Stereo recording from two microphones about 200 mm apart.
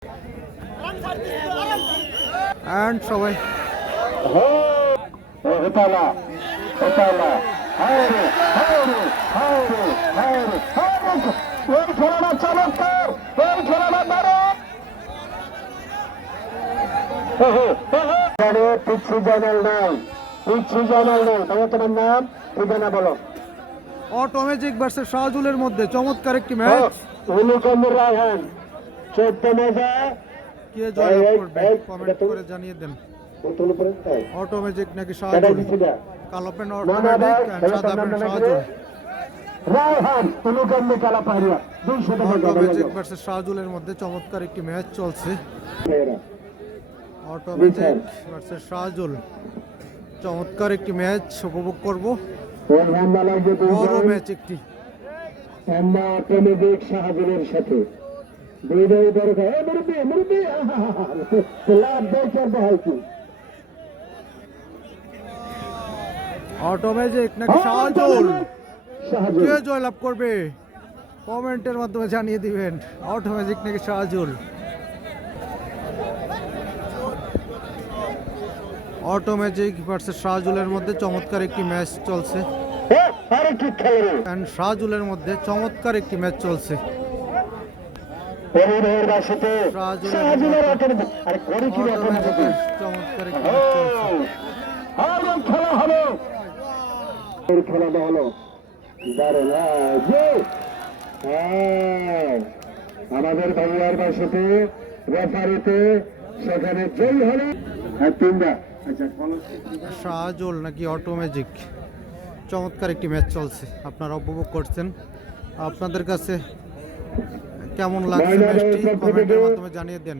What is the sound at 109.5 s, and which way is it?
Speech, 20° right (ahead or behind).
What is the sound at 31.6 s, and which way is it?
A man's voice, 40° left (ahead or behind).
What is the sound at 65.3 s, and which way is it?
Vehicle, 15° right (ahead or behind).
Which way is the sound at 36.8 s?
20° left (ahead or behind).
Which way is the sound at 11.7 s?
25° left (ahead or behind).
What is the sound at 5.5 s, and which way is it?
A man's voice, 30° left (ahead or behind).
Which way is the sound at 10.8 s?
20° left (ahead or behind).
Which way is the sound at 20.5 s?
25° left (ahead or behind).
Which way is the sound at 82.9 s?
40° left (ahead or behind).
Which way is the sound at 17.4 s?
30° left (ahead or behind).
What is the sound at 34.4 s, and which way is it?
Speech, 5° left (ahead or behind).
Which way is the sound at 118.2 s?
55° right (ahead or behind).